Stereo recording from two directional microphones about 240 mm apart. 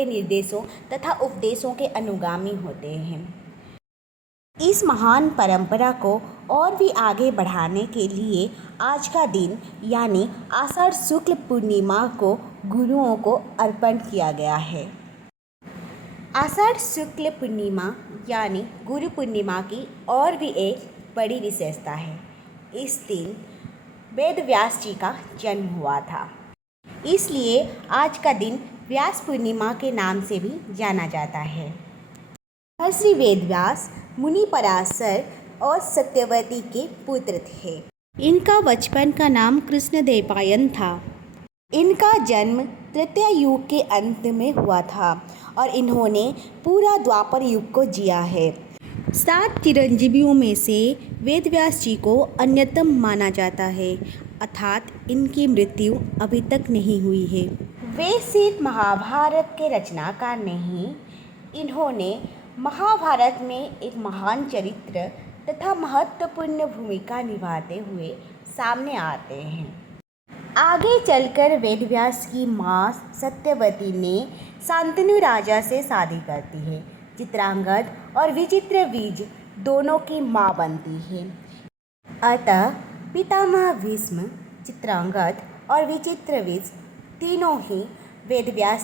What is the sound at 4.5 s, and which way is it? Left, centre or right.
A woman's voice, right.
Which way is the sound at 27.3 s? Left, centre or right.
Centre.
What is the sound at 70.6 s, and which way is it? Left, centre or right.
A woman's voice, centre.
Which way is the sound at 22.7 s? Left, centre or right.
Centre.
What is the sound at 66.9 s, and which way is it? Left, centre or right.
A woman's voice, centre.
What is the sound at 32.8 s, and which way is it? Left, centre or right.
A woman's voice, centre.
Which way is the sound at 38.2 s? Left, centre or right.
Right.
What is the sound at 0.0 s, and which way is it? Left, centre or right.
A woman's voice, centre.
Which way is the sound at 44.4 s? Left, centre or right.
Right.